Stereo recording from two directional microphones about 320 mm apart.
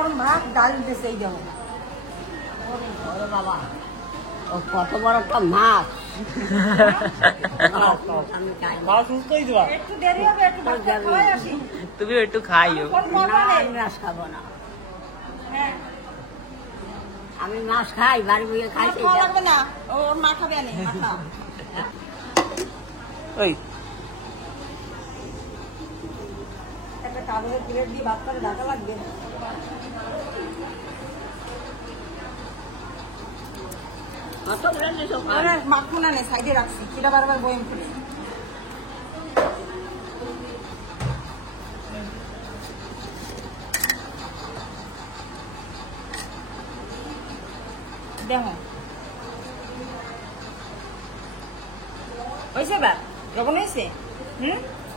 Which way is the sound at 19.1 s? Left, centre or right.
Right.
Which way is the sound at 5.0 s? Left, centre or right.
Centre.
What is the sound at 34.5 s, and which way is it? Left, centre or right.
Speech, centre.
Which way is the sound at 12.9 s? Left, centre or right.
Right.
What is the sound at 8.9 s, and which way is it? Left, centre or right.
Speech, right.